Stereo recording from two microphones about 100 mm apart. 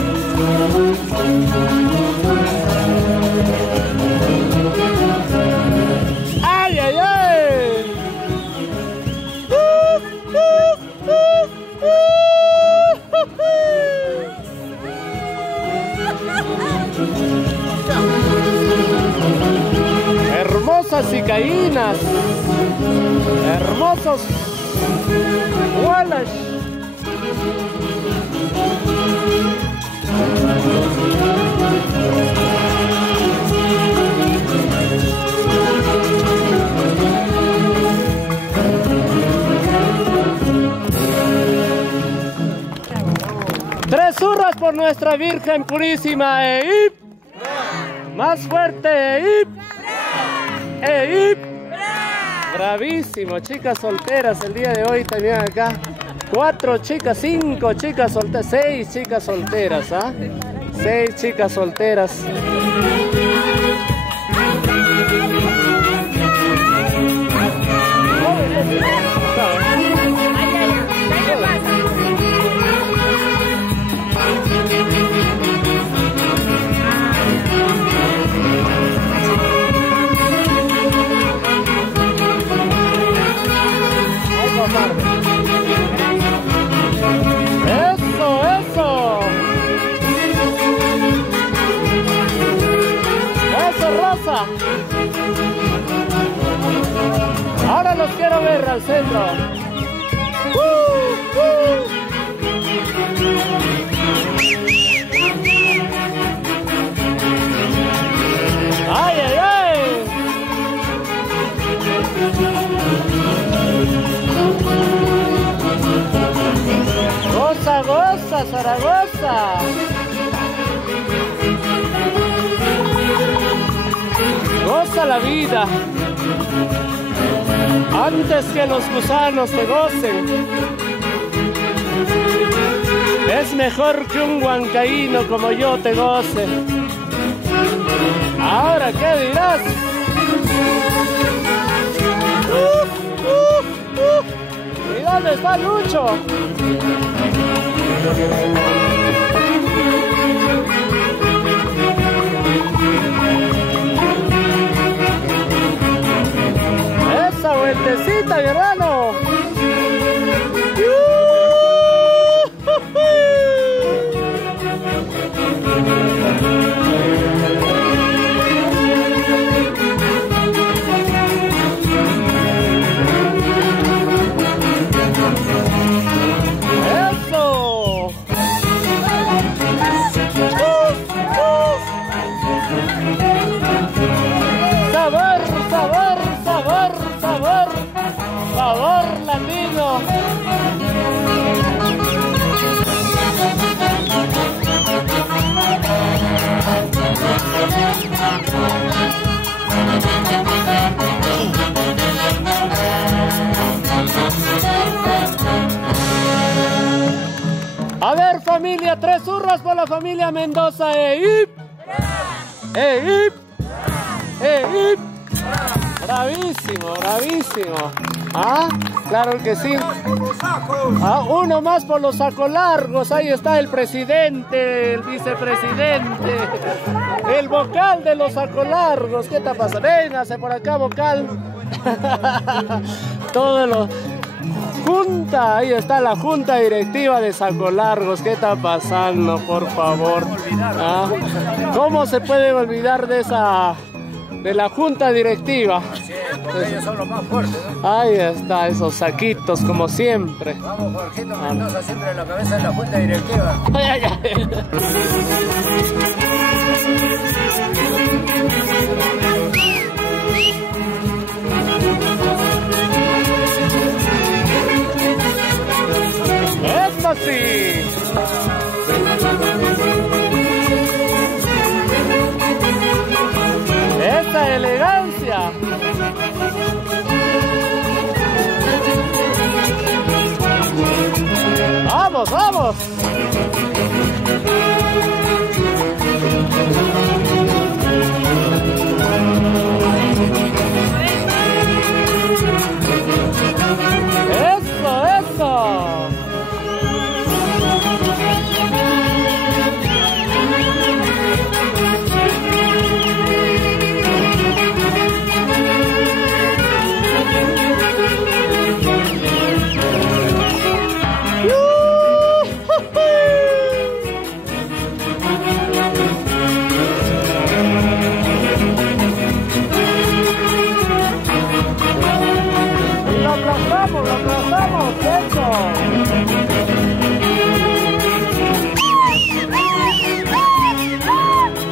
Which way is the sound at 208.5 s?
Centre (ahead or behind).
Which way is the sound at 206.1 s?
5° left (ahead or behind).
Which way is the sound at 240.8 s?
5° left (ahead or behind).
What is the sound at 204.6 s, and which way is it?
Music, 15° right (ahead or behind).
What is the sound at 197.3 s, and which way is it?
Music, 15° left (ahead or behind).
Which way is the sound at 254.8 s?
20° right (ahead or behind).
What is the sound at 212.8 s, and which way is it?
Speech, 5° right (ahead or behind).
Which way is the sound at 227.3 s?
5° right (ahead or behind).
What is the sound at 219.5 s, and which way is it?
Speech, 5° right (ahead or behind).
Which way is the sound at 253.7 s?
Centre (ahead or behind).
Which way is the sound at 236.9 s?
Centre (ahead or behind).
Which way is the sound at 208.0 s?
5° right (ahead or behind).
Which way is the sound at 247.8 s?
Centre (ahead or behind).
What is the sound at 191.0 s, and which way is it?
Music, 20° left (ahead or behind).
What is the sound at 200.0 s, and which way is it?
Music, 15° left (ahead or behind).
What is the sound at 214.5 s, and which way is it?
Music, 5° right (ahead or behind).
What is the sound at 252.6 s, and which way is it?
Speech, 15° left (ahead or behind).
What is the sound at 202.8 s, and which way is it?
Music, 20° left (ahead or behind).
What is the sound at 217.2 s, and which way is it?
Speech, 15° left (ahead or behind).